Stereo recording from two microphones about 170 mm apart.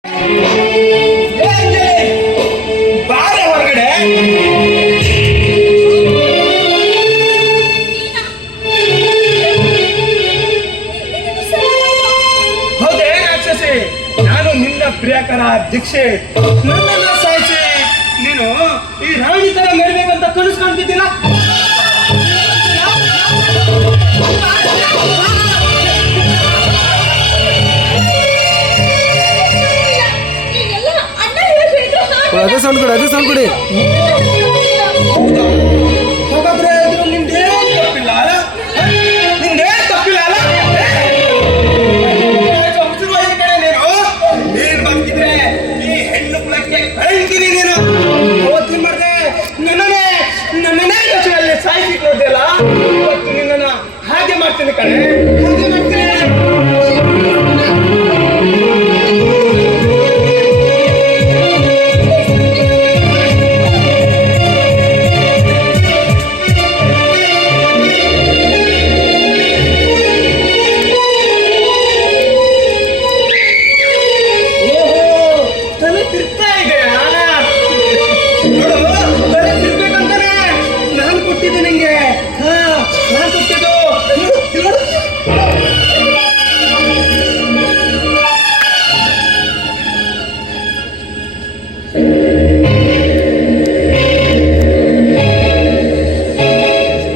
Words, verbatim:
ಬಾರೆ ಹೊರಗಡೆ. ಹೌದೇ ರಾಕ್ಷಸಿ, ನಾನು ನಿನ್ನ ಪ್ರಿಯಕರ ದೀಕ್ಷೆ. ನನ್ನನ್ನ ಸಾಯಿಸಿ ನೀನು ಈ ರಾಣಿ ತರ ಮೇಲ್ಬೇಕಂತ ಕಳಿಸ್ಕೊಂತಿದ್ದೀನ. ಅದೇ ಸೌಂಡ್ ಕೊಡಿ, ಅದೇ ಸೌಂಡ್ ಕೊಡಿ. ಹಾಗಾದ್ರೆ ನಿಂದೇನ್ ತಪ್ಪಿಲ್ಲ ಅಲ್ಲ, ನಿಂದೇನ್ ತಪ್ಪಿಲ್ಲ ಅಲ್ಲ. ನೀನು ಬದುಕಿದ್ರೆ ಈ ಹೆಣ್ಣು ಕುಲಕ್ಕೆ ಕಳ್ತೀನಿ. ನೀನು ಅವತ್ತಿನ ಮಾಡಿದೆ ನನ್ನನ್ನೇ ನನ್ನನ್ನೇ ಯೋಚನೆಯಲ್ಲಿ ಸಾಯಿಸಿ ಕೊಡ್ತಿಲ್ಲ. ಇವತ್ತು ನಿನ್ನನ್ನ ಹಾಗೆ ಮಾಡ್ತೀನಿ ಕಣೆ, ಹಾಗೆ ಮಾಡ್ತೀನಿ.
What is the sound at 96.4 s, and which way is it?
Music, 35° left (ahead or behind).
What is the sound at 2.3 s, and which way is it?
Music, 40° left (ahead or behind).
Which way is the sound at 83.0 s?
45° left (ahead or behind).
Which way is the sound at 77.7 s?
40° left (ahead or behind).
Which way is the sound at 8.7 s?
30° left (ahead or behind).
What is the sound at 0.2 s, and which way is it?
Music, 40° left (ahead or behind).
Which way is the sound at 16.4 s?
30° left (ahead or behind).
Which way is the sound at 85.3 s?
45° left (ahead or behind).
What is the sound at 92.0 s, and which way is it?
Choir, 35° left (ahead or behind).